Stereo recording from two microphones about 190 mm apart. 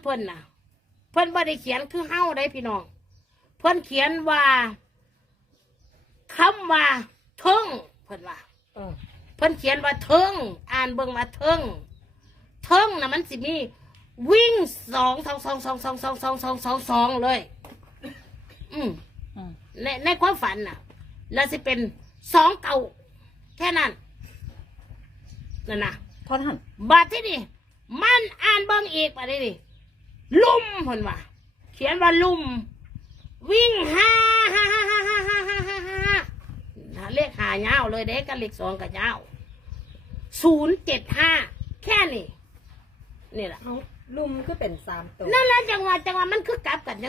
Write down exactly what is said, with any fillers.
เพิ่นน่ะเพิ่นบ่ได้เขียนคือเฮาได้พี่น้องเพิ่นเขียนว่าคำว่าเทิงเพิ่นว่าเพิ่นเขียนว่าเทิงอ่านเบิ่งว่าเทิงเทิงน่ะมันสิมีวิ่งสองสองสองสองสองสองสองสองสองสองเลยอืมในในความฝันน่ะแล้วสิเป็นสองเก่าแค่นั้นนั่นน่ะเท่านั้นบาดที่นี่มันอ่านเบิ่งอีกบาดที่นี่ลุ่มเพิ่นว่าเขียนว่าลุ่มวิ่งห้าห้าห้าห้าห้าห้าห้าห้าห้าเลขหายาวเลยเด็กกับเลขสองกับยาวศูนย์เจ็ดห้าแค่นี้นี่แหละลุ่มก็เป็นสามตัวนั่นแหละจังหวะจังหวะมันคือกลับกัน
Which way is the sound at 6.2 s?
5° left (ahead or behind).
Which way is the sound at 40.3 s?
5° left (ahead or behind).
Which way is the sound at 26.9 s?
Centre (ahead or behind).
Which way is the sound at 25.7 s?
Centre (ahead or behind).